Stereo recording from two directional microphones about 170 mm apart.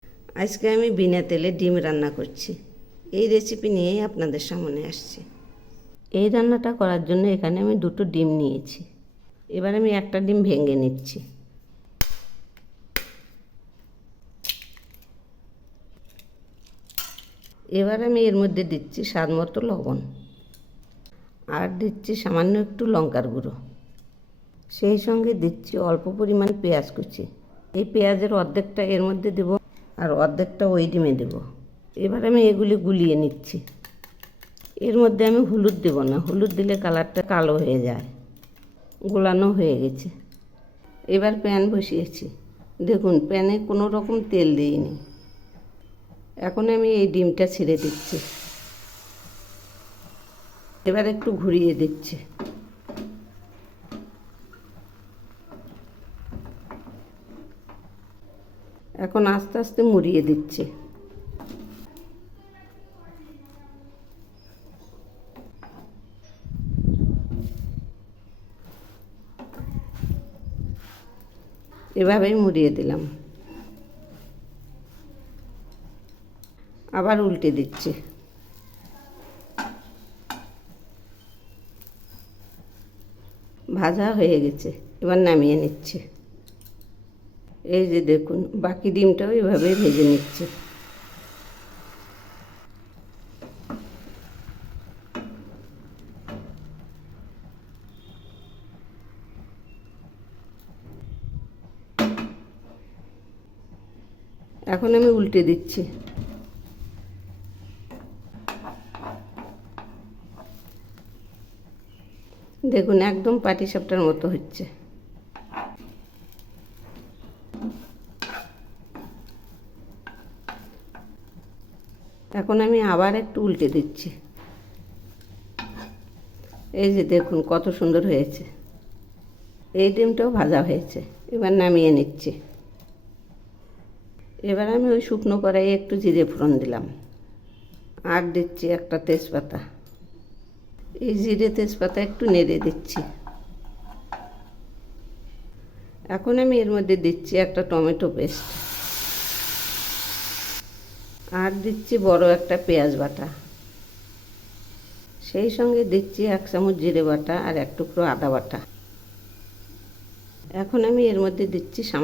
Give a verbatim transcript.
আজকে আমি বিনা তেলে ডিম রান্না করছি। এই রেসিপি নিয়েই আপনাদের সামনে আসছি। এই রান্নাটা করার জন্য এখানে আমি দুটো ডিম নিয়েছি। এবার আমি একটা ডিম ভেঙে নিচ্ছি। এবার আমি এর মধ্যে দিচ্ছি স্বাদ মতো লবণ, আর দিচ্ছি সামান্য একটু লঙ্কার গুঁড়ো, সেই সঙ্গে দিচ্ছি অল্প পরিমাণ পেঁয়াজ কুচি। এই পেঁয়াজের অর্ধেকটা এর মধ্যে দেব, আর অর্ধেকটা ওই ডিমে দেব। এবার আমি এগুলি গুলিয়ে নিচ্ছি। এর মধ্যে আমি হলুদ দেব না, হলুদ দিলে কালারটা কালো হয়ে যায়। গোলানো হয়ে গেছে। এবার প্যান বসিয়েছি। দেখুন প্যানে কোনো রকম তেল দিইনি। এখন আমি এই ডিমটা ছেড়ে দিচ্ছি। এবার একটু ঘুরিয়ে দিচ্ছি। এখন আস্তে আস্তে মুড়িয়ে দিচ্ছি। এভাবেই মুড়িয়ে দিলাম। আবার উল্টে দিচ্ছি। ভাজা হয়ে গেছে, এবার নামিয়ে নিচ্ছে। এই যে দেখুন বাকি ডিমটাও এভাবেই ভেজে নিচ্ছে। এখন আমি উল্টে দিচ্ছি। দেখুন একদম পাটিসাপটার মতো হচ্ছে। এখন আমি আবার একটু উল্টে দিচ্ছি। এই যে দেখুন কত সুন্দর হয়েছে। এই ডিমটাও ভাজা হয়েছে, এবার নামিয়ে নিচ্ছি। এবার আমি ওই শুকনো কড়াইয়ে একটু জিরে ফোড়ন দিলাম, আর দিচ্ছি একটা তেজপাতা। এই জিরে তেজপাতা একটু নেড়ে দিচ্ছি। এখন আমি এর মধ্যে দিচ্ছি একটা টমেটো পেস্ট, আর দিচ্ছি বড় একটা পেঁয়াজ বাটা, সেই সঙ্গে দিচ্ছি এক চামচ জিরে বাটা আর এক টুকরো আদা বাটা। এখন আমি এর মধ্যে দিচ্ছি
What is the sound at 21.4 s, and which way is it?
Speech, 5° left (ahead or behind).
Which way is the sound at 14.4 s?
10° left (ahead or behind).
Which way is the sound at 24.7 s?
20° left (ahead or behind).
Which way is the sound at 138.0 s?
5° left (ahead or behind).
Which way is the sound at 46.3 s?
Centre (ahead or behind).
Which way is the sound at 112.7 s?
5° left (ahead or behind).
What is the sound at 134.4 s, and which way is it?
Speech, 5° left (ahead or behind).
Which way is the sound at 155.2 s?
5° left (ahead or behind).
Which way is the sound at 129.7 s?
10° left (ahead or behind).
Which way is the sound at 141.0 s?
Centre (ahead or behind).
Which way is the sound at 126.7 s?
5° left (ahead or behind).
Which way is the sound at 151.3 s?
5° left (ahead or behind).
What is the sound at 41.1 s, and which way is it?
Speech, 5° left (ahead or behind).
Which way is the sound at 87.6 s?
5° left (ahead or behind).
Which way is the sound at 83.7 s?
5° left (ahead or behind).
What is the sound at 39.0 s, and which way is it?
Speech, 10° left (ahead or behind).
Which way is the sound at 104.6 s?
10° left (ahead or behind).